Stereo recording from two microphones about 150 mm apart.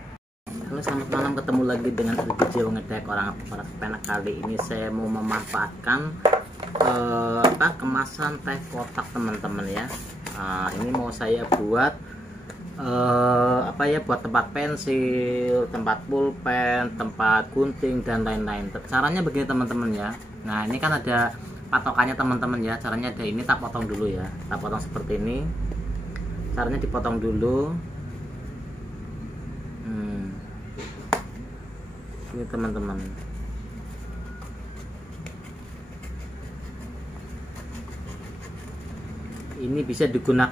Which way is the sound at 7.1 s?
15° right (ahead or behind).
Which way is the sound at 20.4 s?
10° right (ahead or behind).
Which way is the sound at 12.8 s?
5° right (ahead or behind).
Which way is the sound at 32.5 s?
Centre (ahead or behind).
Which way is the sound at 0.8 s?
15° right (ahead or behind).